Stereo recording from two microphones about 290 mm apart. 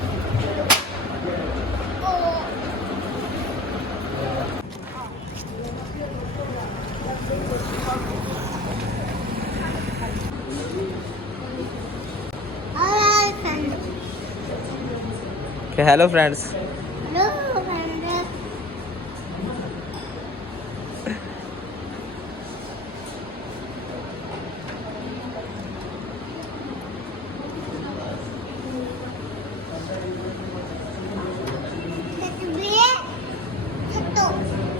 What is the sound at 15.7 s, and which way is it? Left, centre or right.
A man's voice, centre.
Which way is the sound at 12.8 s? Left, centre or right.
Centre.